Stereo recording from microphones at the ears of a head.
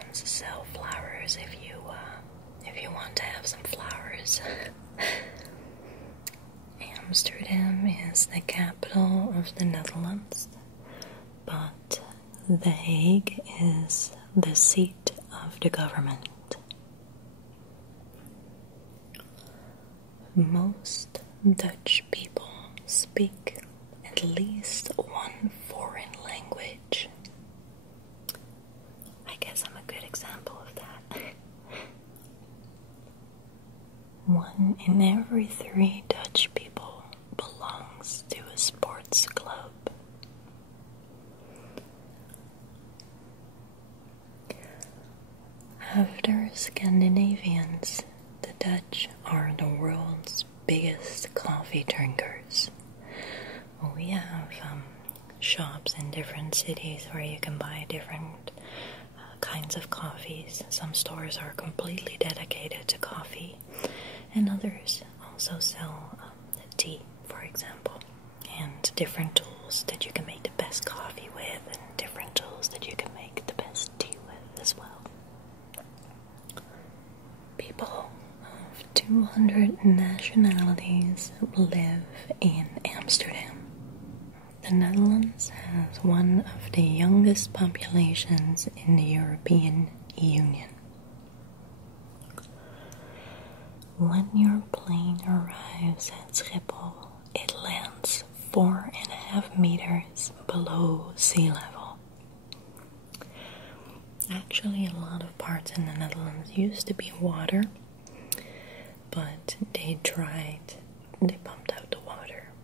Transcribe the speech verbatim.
sell flowers if you uh, if you want to have some flowers. Amsterdam is the capital of the Netherlands, but The Hague is the seat of the government. Most Dutch people speak at least one foreign language. I guess I'm a good example of that. One in every three Dutch people belongs to a sports club. After Scandinavians, the Dutch are the world's biggest coffee drinkers. We have um, shops in different cities where you can buy different uh, kinds of coffees. Some stores are completely dedicated to coffee, and others also sell um, tea, for example, and different tools that you can make the best coffee with, and different tools that you can make the best tea with as well. People of two hundred nationalities live in Amsterdam. The Netherlands has one of the youngest populations in the European Union. When your plane arrives at Schiphol, it lands four and a half meters below sea level. Actually, a lot of parts in the Netherlands used to be water, but they tried, they pumped out the water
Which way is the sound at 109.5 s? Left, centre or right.
Right.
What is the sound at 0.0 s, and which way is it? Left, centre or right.
Whispering, right.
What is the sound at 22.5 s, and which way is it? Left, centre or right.
Whispering, right.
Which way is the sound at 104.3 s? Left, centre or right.
Centre.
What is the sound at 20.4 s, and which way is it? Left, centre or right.
Speech, right.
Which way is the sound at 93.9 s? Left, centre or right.
Left.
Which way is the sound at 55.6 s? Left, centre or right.
Right.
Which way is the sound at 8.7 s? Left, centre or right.
Right.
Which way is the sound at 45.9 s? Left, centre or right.
Right.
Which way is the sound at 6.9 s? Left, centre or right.
Right.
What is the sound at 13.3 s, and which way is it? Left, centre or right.
Speech, left.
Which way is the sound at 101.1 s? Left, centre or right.
Left.